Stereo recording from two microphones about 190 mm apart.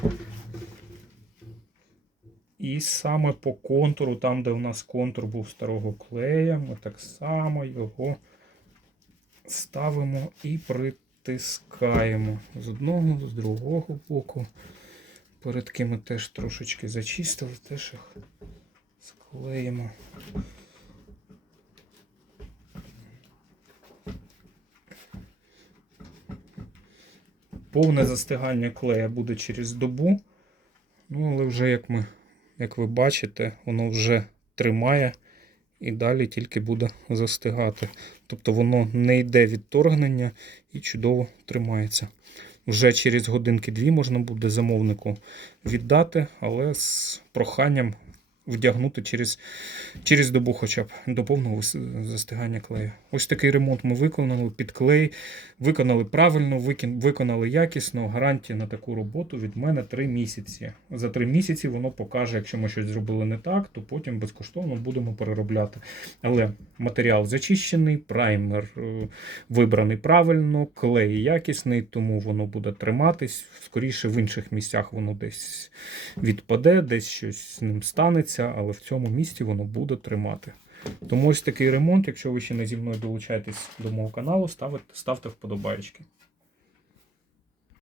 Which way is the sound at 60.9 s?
55° right (ahead or behind).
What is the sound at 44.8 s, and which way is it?
Speech, 60° right (ahead or behind).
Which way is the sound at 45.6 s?
80° right.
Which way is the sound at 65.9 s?
60° right (ahead or behind).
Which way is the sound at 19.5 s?
60° right (ahead or behind).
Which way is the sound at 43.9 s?
65° right (ahead or behind).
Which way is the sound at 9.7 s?
65° right (ahead or behind).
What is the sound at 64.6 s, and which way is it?
Speech, 75° right (ahead or behind).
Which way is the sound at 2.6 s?
60° right (ahead or behind).